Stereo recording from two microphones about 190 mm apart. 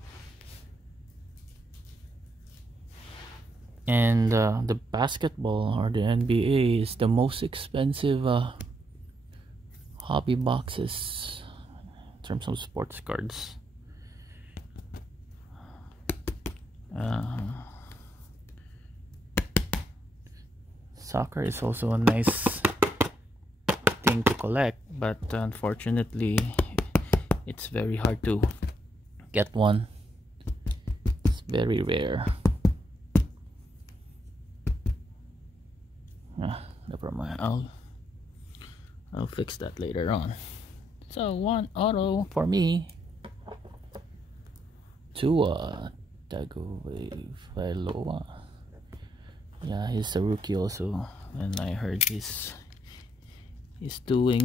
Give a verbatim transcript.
And uh, the basketball or the N B A is the most expensive uh, hobby boxes in terms of sports cards. Uh, soccer is also a nice thing to collect, but unfortunately it's very hard to get one. It's very rare. Ah, never mind. I'll I'll fix that later on. So one auto for me. Tua Tagovailoa. Yeah, he's a rookie also, and I heard he's he's doing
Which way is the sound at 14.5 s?
50° left (ahead or behind).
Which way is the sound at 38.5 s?
25° left (ahead or behind).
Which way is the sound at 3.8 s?
10° right (ahead or behind).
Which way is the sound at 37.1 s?
Centre (ahead or behind).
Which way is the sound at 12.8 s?
5° right (ahead or behind).